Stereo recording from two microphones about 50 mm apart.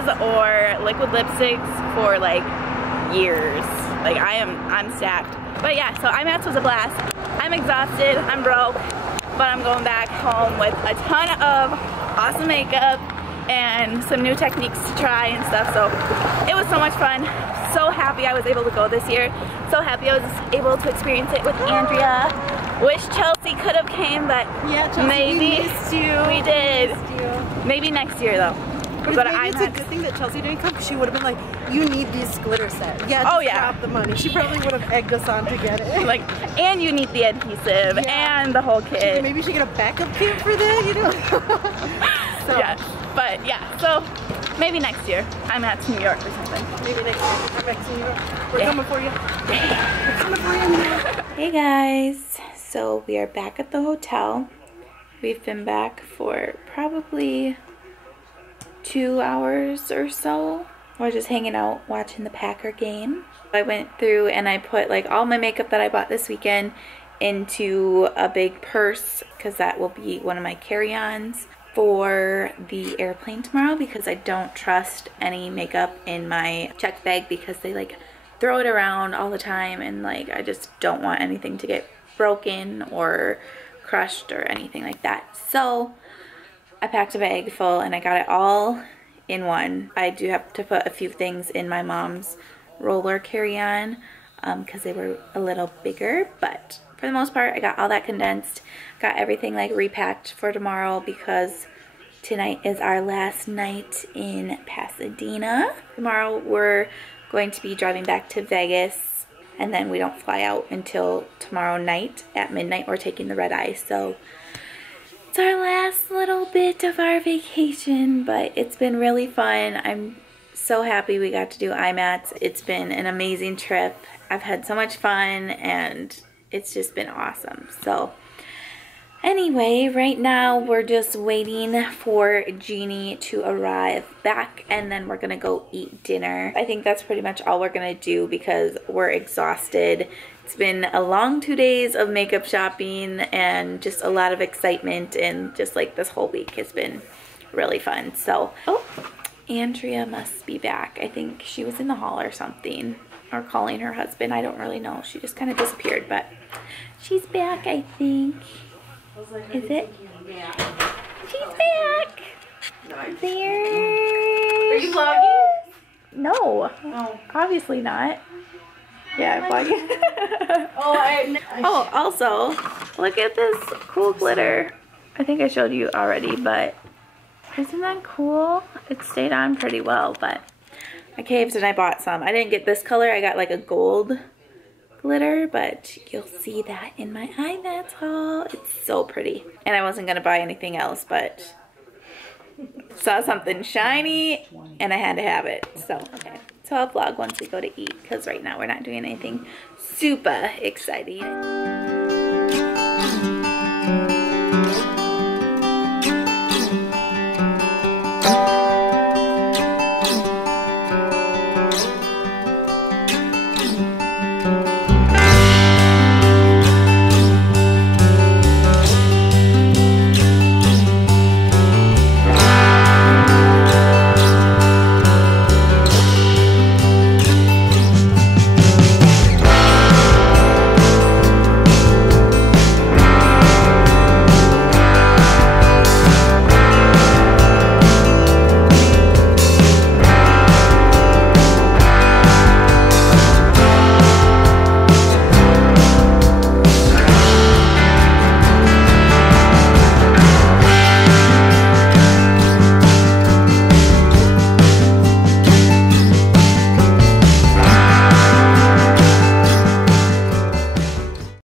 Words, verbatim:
or liquid lipsticks for like years. Like I am, I'm stacked. But yeah, so IMATS was a blast. I'm exhausted, I'm broke, but I'm going back home with a ton of awesome makeup and some new techniques to try and stuff. So it was so much fun. So happy I was able to go this year. So happy I was able to experience it with Andrea. Wish Chelsea could have came, but yeah, Chelsea, maybe we missed you. We did. We missed you. Maybe next year though. But it's a good thing that Chelsea didn't come, because she would have been like, you need these glitter sets. Yeah, just oh, yeah. drop the money. She probably would have egged us on to get it. Like, and you need the adhesive yeah. and the whole kit. She, maybe you should get a backup kit for that, you know? So. Yeah, but yeah, so maybe next year. I'm at New York or something. Maybe next year. Come back to New York. We're yeah. coming for you. We're coming for you. Hey guys, so we are back at the hotel. We've been back for probably two hours or so. We're just hanging out watching the Packer game. I went through and I put like all my makeup that I bought this weekend into a big purse, because that will be one of my carry-ons for the airplane tomorrow, because I don't trust any makeup in my check bag because they like throw it around all the time, and like I just don't want anything to get broken or crushed or anything like that. So I packed a bag full and I got it all in one. I do have to put a few things in my mom's roller carry-on um, because they were a little bigger, but for the most part I got all that condensed. Got everything like repacked for tomorrow, because tonight is our last night in Pasadena. Tomorrow we're going to be driving back to Vegas, and then we don't fly out until tomorrow night at midnight. We're taking the red eye, so it's our last little bit of our vacation, but it's been really fun. I'm so happy we got to do IMATS. It's been an amazing trip. I've had so much fun and it's just been awesome. So anyway, right now we're just waiting for Jeannie to arrive back, and then we're gonna go eat dinner. I think that's pretty much all we're gonna do because we're exhausted. It's been a long two days of makeup shopping and just a lot of excitement, and just like this whole week has been really fun. So, oh, Andrea must be back. I think she was in the hall or something, or calling her husband. I don't really know. She just kind of disappeared, but she's back, I think. Is it? She's back. Nice. There. Are you vlogging? No. Oh. Obviously not. Yeah, I'm vlogging. oh, I, I oh, also, look at this cool glitter. I think I showed you already, but isn't that cool? It stayed on pretty well, but I caved and I bought some. I didn't get this color. I got like a gold glitter, but you'll see that in my IMATS haul. It's so pretty. And I wasn't gonna buy anything else, but saw something shiny and I had to have it. So, okay. So I'll vlog once we go to eat, because right now we're not doing anything super exciting.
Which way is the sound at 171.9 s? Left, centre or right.
Centre.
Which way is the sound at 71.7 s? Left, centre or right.
Centre.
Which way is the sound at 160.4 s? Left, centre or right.
Right.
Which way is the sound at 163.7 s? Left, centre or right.
Left.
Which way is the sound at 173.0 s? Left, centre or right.
Centre.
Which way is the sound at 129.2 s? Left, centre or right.
Centre.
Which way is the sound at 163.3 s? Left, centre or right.
Left.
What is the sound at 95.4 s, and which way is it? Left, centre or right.
Speech, centre.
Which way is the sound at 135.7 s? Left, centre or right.
Centre.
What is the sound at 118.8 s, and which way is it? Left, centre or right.
Speech, centre.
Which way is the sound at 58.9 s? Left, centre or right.
Centre.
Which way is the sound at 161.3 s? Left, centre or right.
Centre.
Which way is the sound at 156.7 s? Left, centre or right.
Centre.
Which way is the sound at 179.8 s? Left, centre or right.
Centre.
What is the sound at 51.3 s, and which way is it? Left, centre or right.
Speech, centre.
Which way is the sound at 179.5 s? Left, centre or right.
Right.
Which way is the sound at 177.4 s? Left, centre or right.
Centre.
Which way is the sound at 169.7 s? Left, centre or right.
Left.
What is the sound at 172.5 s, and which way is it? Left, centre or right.
Speech, centre.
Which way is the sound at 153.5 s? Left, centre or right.
Centre.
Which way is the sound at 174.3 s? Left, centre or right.
Centre.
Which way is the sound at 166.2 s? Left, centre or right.
Centre.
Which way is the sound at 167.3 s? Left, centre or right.
Left.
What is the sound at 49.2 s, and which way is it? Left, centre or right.
Speech, right.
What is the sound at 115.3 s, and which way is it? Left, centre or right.
Female singing, centre.